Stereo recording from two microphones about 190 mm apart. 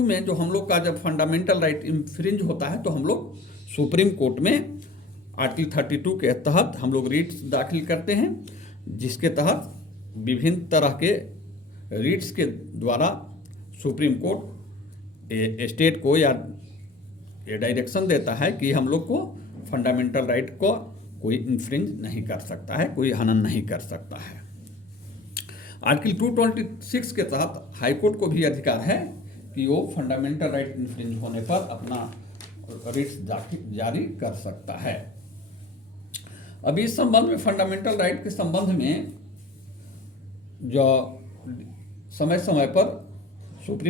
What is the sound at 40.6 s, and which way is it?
Speech, 40° left (ahead or behind).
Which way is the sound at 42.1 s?
45° left (ahead or behind).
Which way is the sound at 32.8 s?
40° left (ahead or behind).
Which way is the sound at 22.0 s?
50° left (ahead or behind).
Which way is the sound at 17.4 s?
50° left (ahead or behind).